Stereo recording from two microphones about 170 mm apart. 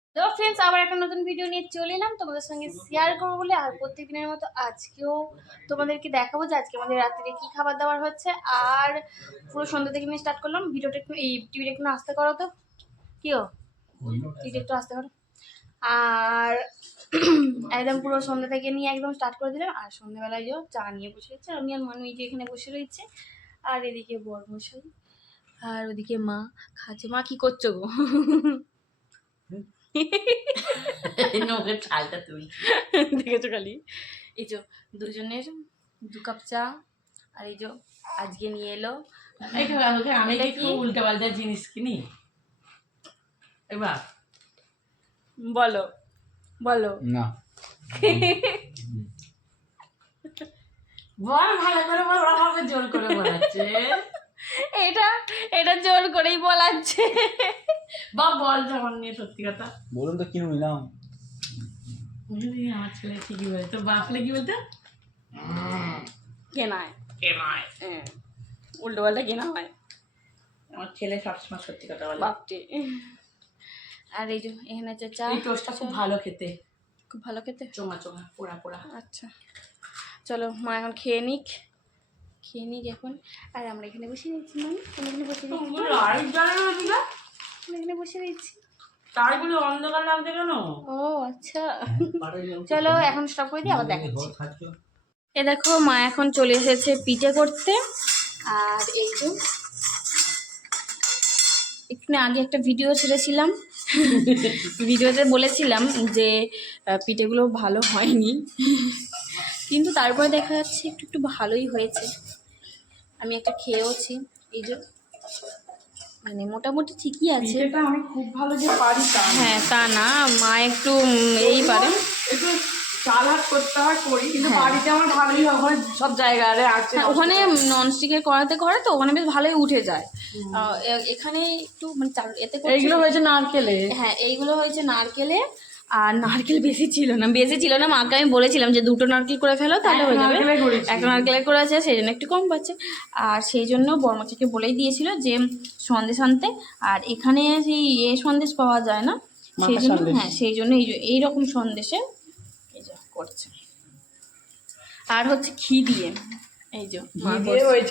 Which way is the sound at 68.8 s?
20° right (ahead or behind).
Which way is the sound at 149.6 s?
30° left (ahead or behind).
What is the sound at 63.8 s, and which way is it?
Speech, 55° left (ahead or behind).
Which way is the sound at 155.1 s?
5° right (ahead or behind).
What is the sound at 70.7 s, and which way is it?
Speech, 10° left (ahead or behind).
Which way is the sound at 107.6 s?
40° right (ahead or behind).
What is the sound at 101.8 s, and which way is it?
A woman's voice, 15° right (ahead or behind).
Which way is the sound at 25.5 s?
Centre (ahead or behind).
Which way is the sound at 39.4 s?
45° left (ahead or behind).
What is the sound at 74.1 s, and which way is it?
A woman's voice, 10° right (ahead or behind).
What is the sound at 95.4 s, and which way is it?
A woman's voice, 5° right (ahead or behind).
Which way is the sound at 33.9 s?
10° right (ahead or behind).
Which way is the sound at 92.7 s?
10° right (ahead or behind).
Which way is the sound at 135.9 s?
15° right (ahead or behind).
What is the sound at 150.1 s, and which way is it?
A woman's voice, centre (ahead or behind).